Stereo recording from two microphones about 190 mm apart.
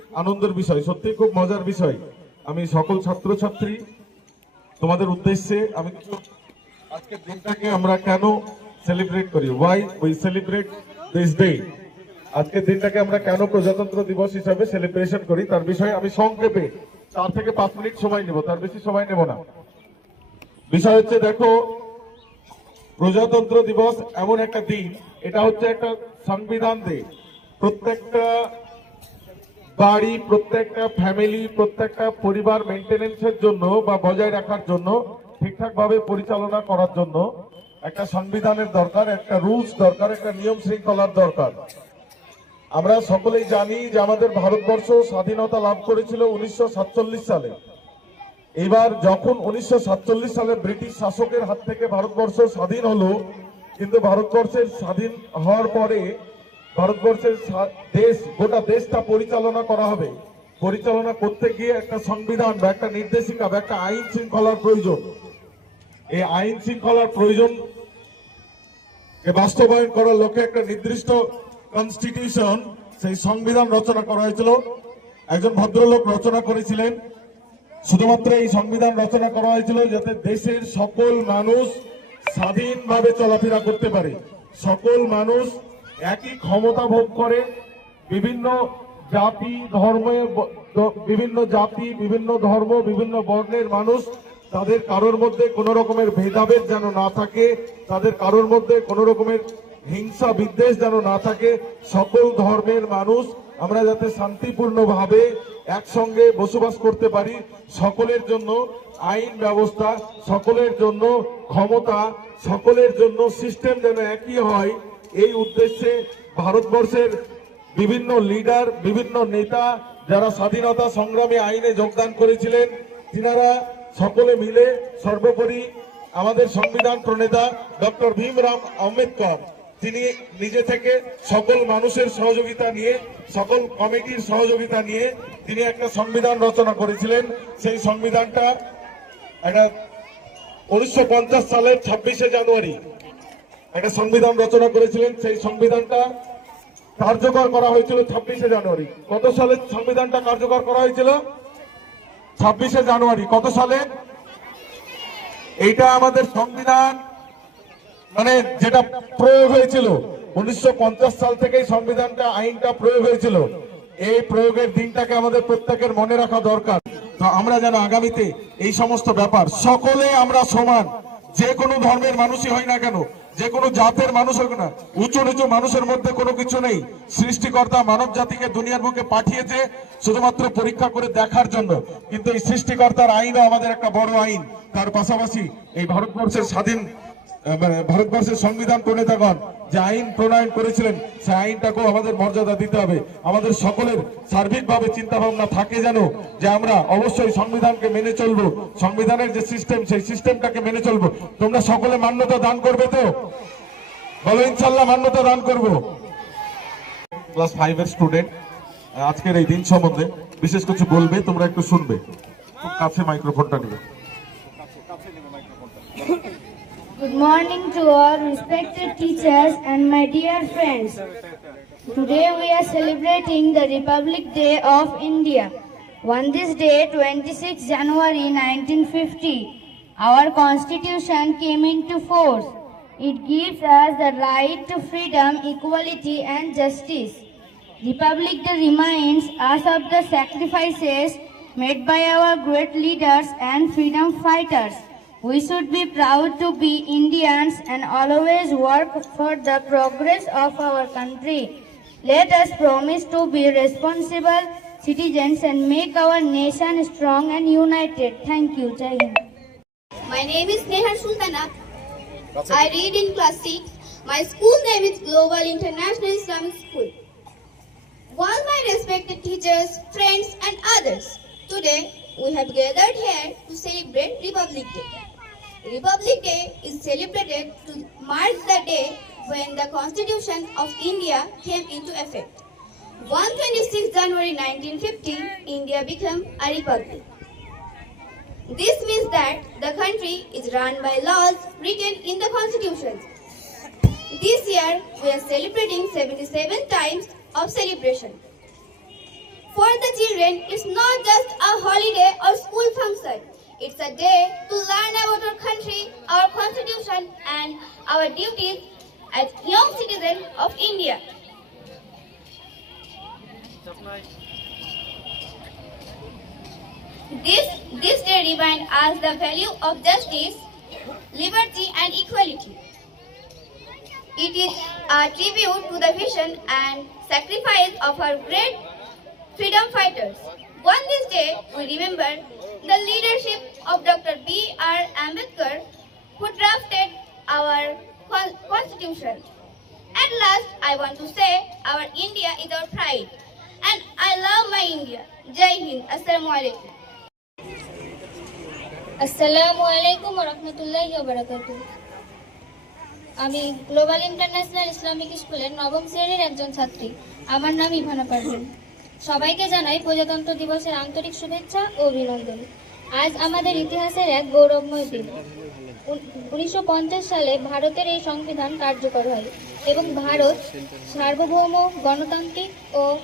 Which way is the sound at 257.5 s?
20° left (ahead or behind).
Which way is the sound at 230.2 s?
20° left (ahead or behind).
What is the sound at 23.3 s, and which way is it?
A man's voice, 40° left (ahead or behind).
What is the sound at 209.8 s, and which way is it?
A man's voice, 15° left (ahead or behind).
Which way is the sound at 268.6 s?
55° left (ahead or behind).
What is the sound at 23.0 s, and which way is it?
A man's voice, 40° left (ahead or behind).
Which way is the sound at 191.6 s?
30° left (ahead or behind).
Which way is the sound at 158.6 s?
35° left (ahead or behind).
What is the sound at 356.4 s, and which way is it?
A child's voice, 30° left (ahead or behind).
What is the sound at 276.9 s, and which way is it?
A woman's voice, 55° left (ahead or behind).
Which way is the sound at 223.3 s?
40° left (ahead or behind).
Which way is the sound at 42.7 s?
25° left (ahead or behind).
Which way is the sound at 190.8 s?
45° left (ahead or behind).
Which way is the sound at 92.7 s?
25° left (ahead or behind).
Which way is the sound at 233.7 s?
15° left (ahead or behind).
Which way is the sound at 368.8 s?
50° left (ahead or behind).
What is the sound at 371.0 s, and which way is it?
A woman's voice, 50° left (ahead or behind).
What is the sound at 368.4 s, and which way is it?
A child's voice, 35° left (ahead or behind).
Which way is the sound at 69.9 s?
45° left (ahead or behind).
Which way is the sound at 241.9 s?
20° left (ahead or behind).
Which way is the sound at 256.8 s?
25° left (ahead or behind).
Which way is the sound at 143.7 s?
45° right (ahead or behind).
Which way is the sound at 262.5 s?
40° left (ahead or behind).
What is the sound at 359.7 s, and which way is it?
A child's voice, 35° left (ahead or behind).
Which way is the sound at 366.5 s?
35° left (ahead or behind).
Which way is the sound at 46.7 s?
15° left (ahead or behind).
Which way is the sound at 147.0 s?
15° left (ahead or behind).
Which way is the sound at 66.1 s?
40° left (ahead or behind).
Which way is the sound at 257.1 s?
40° left (ahead or behind).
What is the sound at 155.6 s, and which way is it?
A man's voice, 10° left (ahead or behind).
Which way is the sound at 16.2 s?
10° left (ahead or behind).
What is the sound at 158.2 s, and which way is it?
A man's voice, 15° left (ahead or behind).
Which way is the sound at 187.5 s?
50° left (ahead or behind).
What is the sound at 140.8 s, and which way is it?
A man's voice, 60° right (ahead or behind).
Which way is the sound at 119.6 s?
25° left (ahead or behind).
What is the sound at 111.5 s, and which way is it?
A man's voice, 25° left (ahead or behind).